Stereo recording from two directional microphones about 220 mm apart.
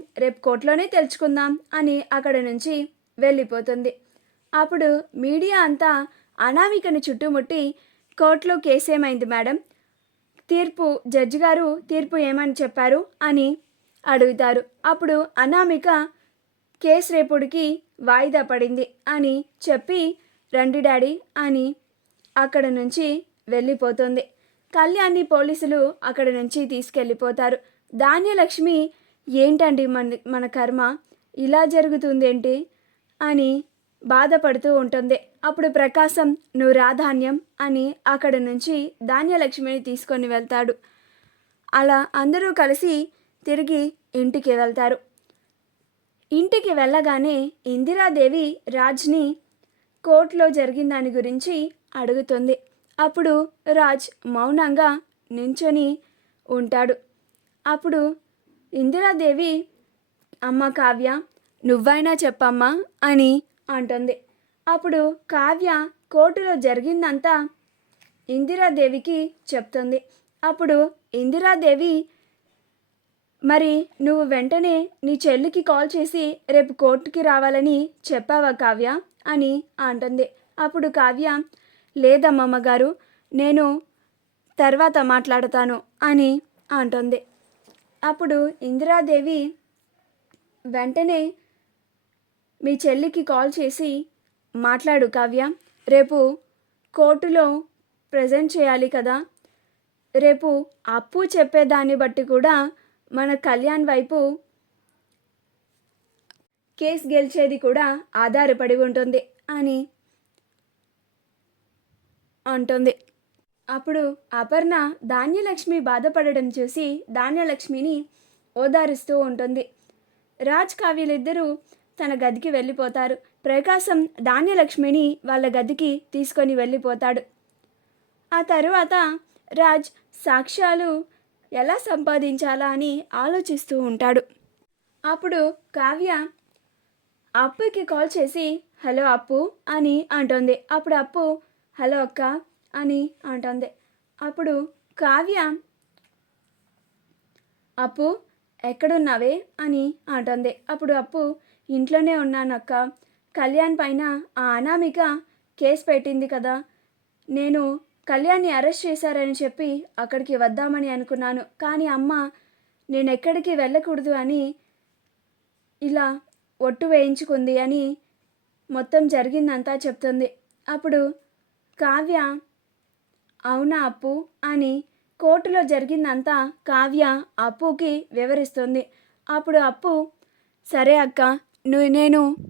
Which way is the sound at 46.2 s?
50° right (ahead or behind).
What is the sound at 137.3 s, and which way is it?
Speech, 45° right (ahead or behind).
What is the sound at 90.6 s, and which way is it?
A woman's voice, 45° right (ahead or behind).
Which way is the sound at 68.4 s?
45° right (ahead or behind).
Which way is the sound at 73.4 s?
50° right (ahead or behind).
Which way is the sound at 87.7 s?
50° right (ahead or behind).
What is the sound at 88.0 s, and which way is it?
A woman's voice, 50° right (ahead or behind).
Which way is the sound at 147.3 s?
45° right (ahead or behind).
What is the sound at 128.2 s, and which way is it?
A woman's voice, 50° right (ahead or behind).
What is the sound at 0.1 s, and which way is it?
Speech, 45° right (ahead or behind).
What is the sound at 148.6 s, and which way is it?
Speech, 45° right (ahead or behind).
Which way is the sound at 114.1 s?
45° right (ahead or behind).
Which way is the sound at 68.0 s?
45° right (ahead or behind).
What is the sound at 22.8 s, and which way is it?
A woman's voice, 45° right (ahead or behind).